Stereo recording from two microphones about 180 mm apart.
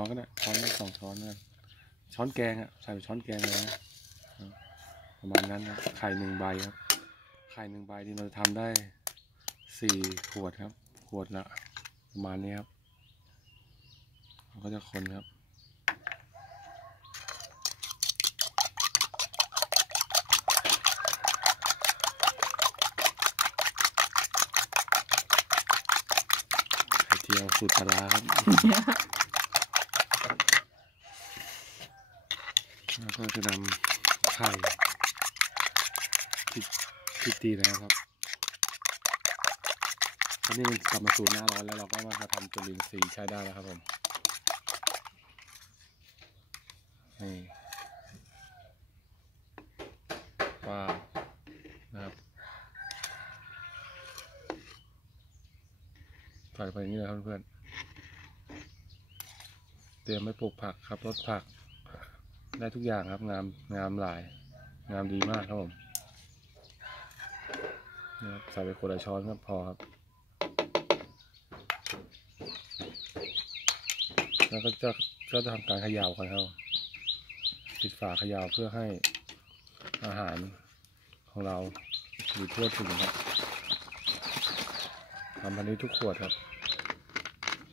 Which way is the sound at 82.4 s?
20° right (ahead or behind).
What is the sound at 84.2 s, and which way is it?
Bird, 20° right (ahead or behind).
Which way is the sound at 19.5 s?
15° right (ahead or behind).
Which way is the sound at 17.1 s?
15° right (ahead or behind).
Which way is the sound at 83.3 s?
20° right (ahead or behind).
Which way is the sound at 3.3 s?
15° left (ahead or behind).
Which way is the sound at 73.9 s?
50° left (ahead or behind).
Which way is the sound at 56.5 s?
Centre (ahead or behind).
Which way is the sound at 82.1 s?
40° right (ahead or behind).